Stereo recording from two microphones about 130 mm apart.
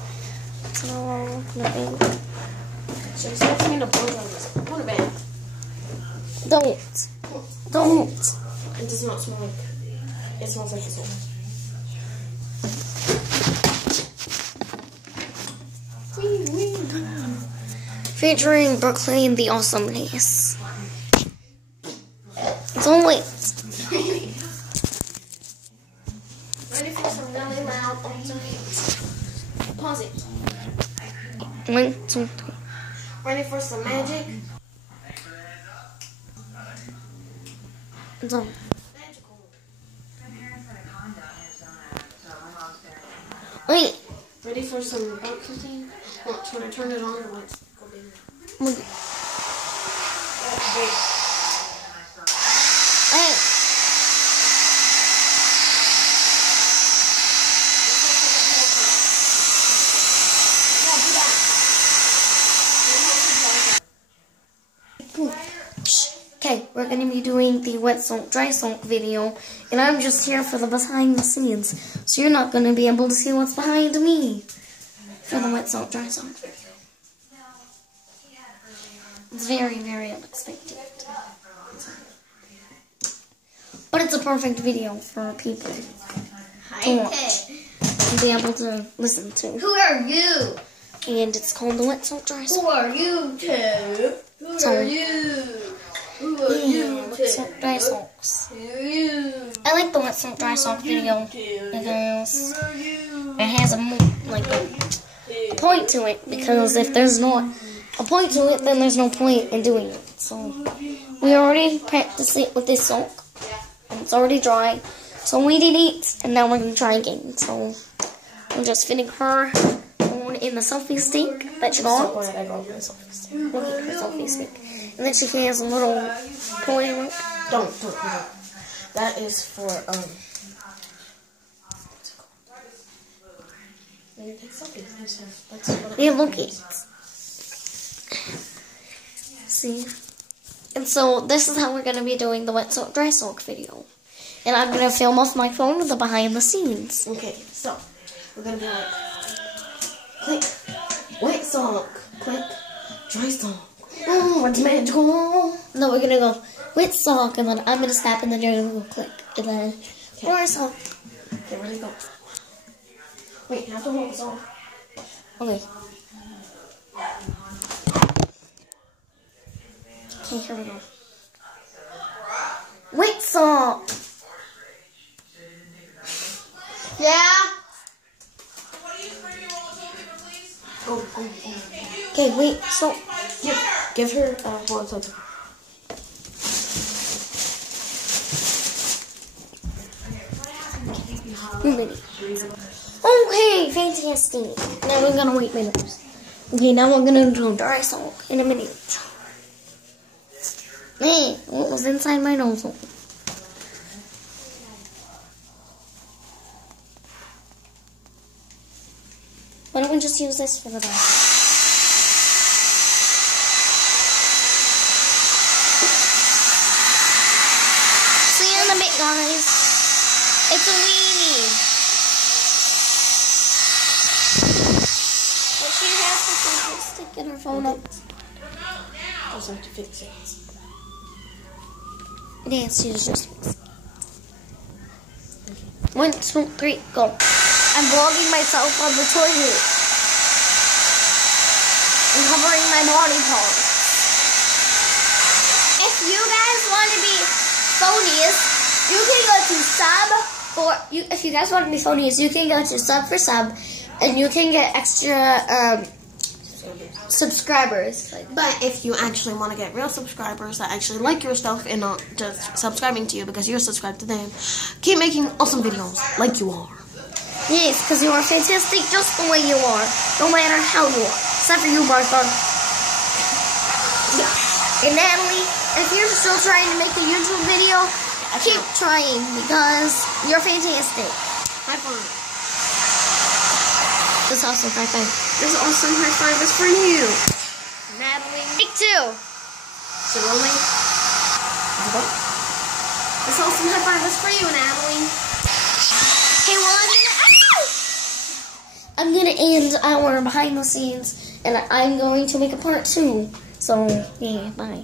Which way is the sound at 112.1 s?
35° right (ahead or behind).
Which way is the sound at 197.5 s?
25° left (ahead or behind).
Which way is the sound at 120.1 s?
15° left (ahead or behind).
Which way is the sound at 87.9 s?
20° left (ahead or behind).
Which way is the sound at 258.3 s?
20° right (ahead or behind).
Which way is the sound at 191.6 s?
90° left.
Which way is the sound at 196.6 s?
35° left (ahead or behind).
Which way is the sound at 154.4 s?
90° left.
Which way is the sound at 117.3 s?
25° right (ahead or behind).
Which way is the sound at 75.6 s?
Centre (ahead or behind).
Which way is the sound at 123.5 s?
15° left (ahead or behind).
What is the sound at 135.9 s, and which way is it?
A woman's voice, 10° left (ahead or behind).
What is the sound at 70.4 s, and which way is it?
A woman's voice, 20° left (ahead or behind).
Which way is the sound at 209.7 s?
50° left (ahead or behind).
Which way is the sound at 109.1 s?
Centre (ahead or behind).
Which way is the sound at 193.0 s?
5° left (ahead or behind).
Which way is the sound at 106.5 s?
15° right (ahead or behind).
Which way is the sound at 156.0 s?
55° left (ahead or behind).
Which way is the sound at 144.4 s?
10° right (ahead or behind).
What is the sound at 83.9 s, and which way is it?
Speech, 10° left (ahead or behind).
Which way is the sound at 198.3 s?
50° left (ahead or behind).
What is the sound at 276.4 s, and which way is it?
A child's voice, 20° left (ahead or behind).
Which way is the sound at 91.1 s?
Centre (ahead or behind).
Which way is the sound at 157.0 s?
40° left (ahead or behind).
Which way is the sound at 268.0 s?
20° left (ahead or behind).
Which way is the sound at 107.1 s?
35° right (ahead or behind).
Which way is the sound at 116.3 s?
Centre (ahead or behind).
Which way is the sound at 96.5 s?
Centre (ahead or behind).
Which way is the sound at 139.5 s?
15° left (ahead or behind).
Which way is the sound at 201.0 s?
35° left (ahead or behind).